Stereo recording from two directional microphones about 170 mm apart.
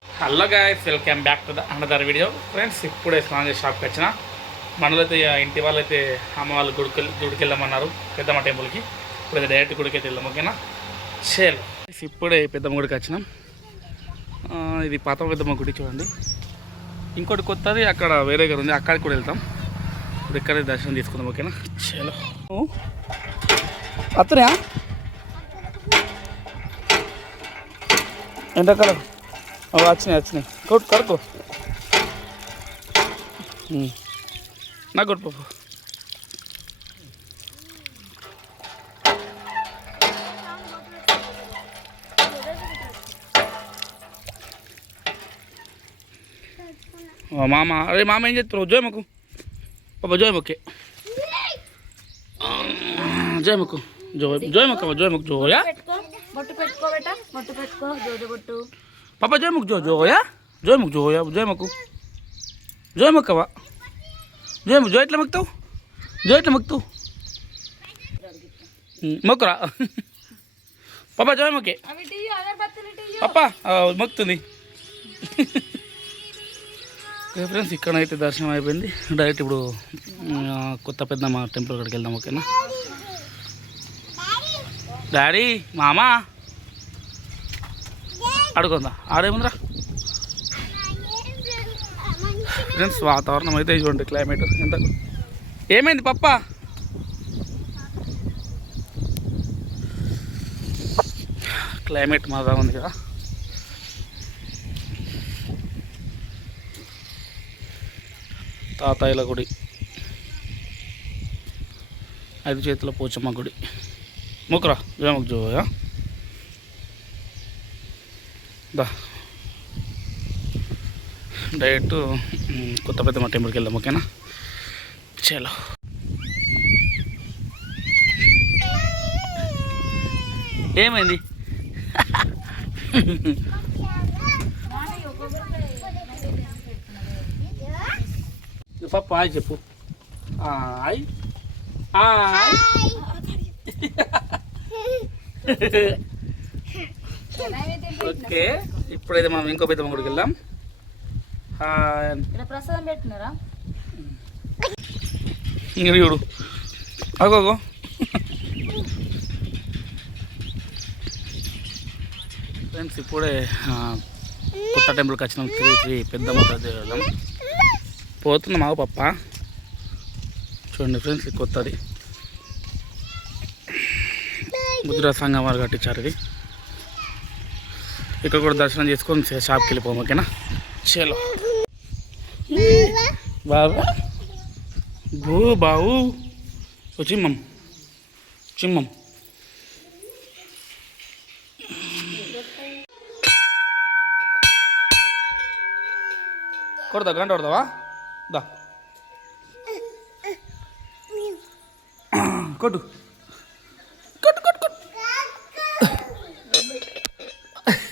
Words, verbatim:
Hello guys, welcome back to the another video. Friends, ఇప్పుడే స్నానం చేసి షాప్కి వచ్చిన. మనలైతే ఇంటి వాళ్ళైతే అమ్మ వాళ్ళు గుడికి గుడికి వెళ్ళమన్నారు, పెద్దమ్మ టెంపుల్కి. ఇప్పుడు డైరెక్ట్ గుడికి అయితే వెళ్దాం, ఓకేనా? షేల్ ఇప్పుడే పెద్దమ్మ గుడికి వచ్చినాం. ఇది పాత పెద్దమ్మ గుడి చూడండి. ఇంకోటి కొత్తది అక్కడ వేరే గారు ఉంది, అక్కడికి కూడా వెళ్తాం. ఇప్పుడు ఇక్కడే దర్శనం తీసుకుందాం, ఓకేనా? షేలో అత్తనే ఎండాకాలం వచ్చినాయి వచ్చినాయి కొట్టు కడుకో నా కొట్టు పాప. మామ అరే మామ ఏం చేస్తారు? జోయమ్మకు పాప, జోయమ్మకే జోయమ్మకు జో జోయమ్మక్క జోయమ్మకు జోయా పాప, జోయమ్మకు జో జోయా జోయమ్మకు జోయా జోయమ్మకు జోయమ్మక్కవా జోయమ్మ జో ఎట్లా మొక్కుతావు? జో ఎట్లా మొక్కుతావు? మొక్కురా పాప, జోయమ్మకే పాప మొక్కుతుంది. ఫ్రెండ్స్, ఇక్కడైతే దర్శనం అయిపోయింది. డైరెక్ట్ ఇప్పుడు కొత్త పెద్దమ్మ టెంపుల్ కాడికి వెళ్దాం, ఓకేనా? డాడీ మామా అడుగుందా ఆడేముందిరా? ఫ్రెండ్స్, వాతావరణం అయితే చూడండి, క్లైమేట్ ఎంత. ఏమైంది పప్ప? క్లైమేట్ మాదా ఉంది కదా. తాతాయిల గుడి, ఐదు చేతుల పోచమ్మ గుడి. మొక్కురా జోయమ్మకు జోయా దా. డైరెక్ట్ కొత్త పెద్దమ్మ టెంపుల్కి వెళ్దాం, ఓకేనా? చలో. ఏమైంది? పప్ప హాయ్ చెప్పు. Hi hi. ఓకే, ఇప్పుడైతే మనం ఇంకో పెద్దమ్మ గుడికి వెళ్దాం. ప్రసాదం పెట్టినారా? చూడు అగోగో. ఫ్రెండ్స్, ఇప్పుడే కొత్త టెంపుల్కి వచ్చినాం. శ్రీ శ్రీ పెద్దమ్మ వెళ్దాం. పోతున్నాం ఆవు పప్ప. చూడండి ఫ్రెండ్స్, కొత్తది గుజరాత్ సంఘం వారు కట్టించారు ఇది. ఇక్కడ కూడా దర్శనం చేసుకొని షాప్కి వెళ్ళిపోము, ఓకేనా? చలో బాబా బూ బావు చిమ్మం చిమ్మం. కొడతా గంట కొడతావా? దా కొట్టు కొట్టు కొట్టు కొట్టు.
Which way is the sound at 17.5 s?
5° right (ahead or behind).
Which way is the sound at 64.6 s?
15° left (ahead or behind).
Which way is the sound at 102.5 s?
20° left (ahead or behind).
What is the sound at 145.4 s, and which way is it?
Speech, 10° left (ahead or behind).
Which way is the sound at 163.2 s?
5° left (ahead or behind).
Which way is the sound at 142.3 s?
15° left (ahead or behind).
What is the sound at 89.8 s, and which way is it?
Bird, 50° left (ahead or behind).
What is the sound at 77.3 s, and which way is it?
Speech, 5° right (ahead or behind).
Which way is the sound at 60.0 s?
Centre (ahead or behind).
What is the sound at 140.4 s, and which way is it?
Speech, 20° left (ahead or behind).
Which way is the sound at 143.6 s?
30° left (ahead or behind).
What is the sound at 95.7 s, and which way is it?
Speech, 5° left (ahead or behind).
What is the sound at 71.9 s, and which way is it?
A woman's voice, 60° left (ahead or behind).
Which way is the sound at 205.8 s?
25° right (ahead or behind).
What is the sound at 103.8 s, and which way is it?
Bird, 35° left (ahead or behind).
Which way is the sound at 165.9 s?
5° left (ahead or behind).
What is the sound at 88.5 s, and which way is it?
Speech, 5° left (ahead or behind).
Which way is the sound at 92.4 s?
Centre (ahead or behind).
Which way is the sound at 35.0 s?
5° right (ahead or behind).